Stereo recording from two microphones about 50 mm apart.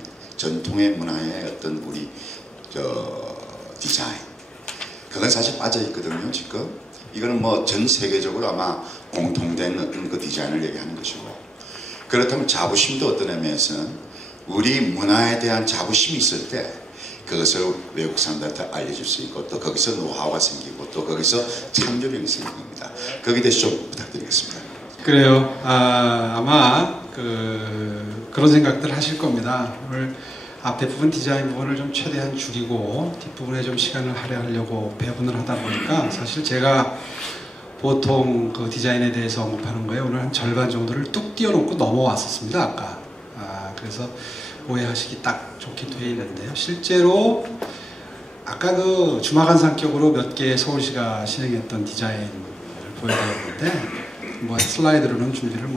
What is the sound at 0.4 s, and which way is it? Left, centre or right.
A man's voice, centre.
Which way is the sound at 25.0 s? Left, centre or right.
Centre.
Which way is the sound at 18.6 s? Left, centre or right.
Centre.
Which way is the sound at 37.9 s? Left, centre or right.
Centre.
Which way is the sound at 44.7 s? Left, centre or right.
Centre.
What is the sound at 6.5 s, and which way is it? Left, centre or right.
A man's voice, centre.